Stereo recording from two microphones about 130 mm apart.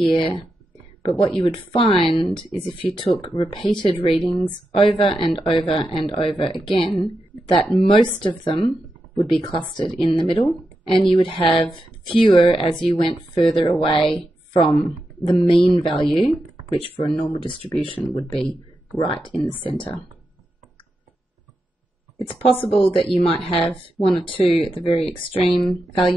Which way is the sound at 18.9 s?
40° left (ahead or behind).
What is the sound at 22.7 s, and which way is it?
Speech, 45° left (ahead or behind).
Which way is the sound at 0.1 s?
45° left (ahead or behind).